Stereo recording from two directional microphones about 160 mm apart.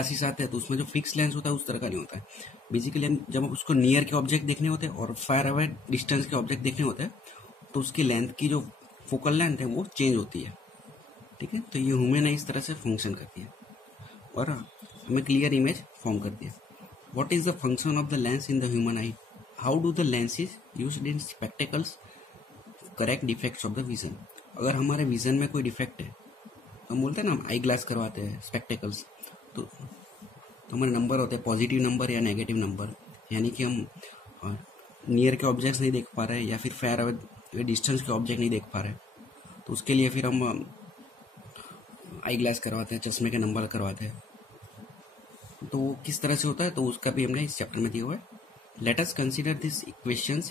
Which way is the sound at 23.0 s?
50° left (ahead or behind).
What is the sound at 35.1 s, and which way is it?
Speech, 50° left (ahead or behind).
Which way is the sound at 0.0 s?
45° left (ahead or behind).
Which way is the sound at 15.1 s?
55° left (ahead or behind).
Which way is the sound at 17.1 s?
50° left (ahead or behind).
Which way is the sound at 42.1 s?
50° left (ahead or behind).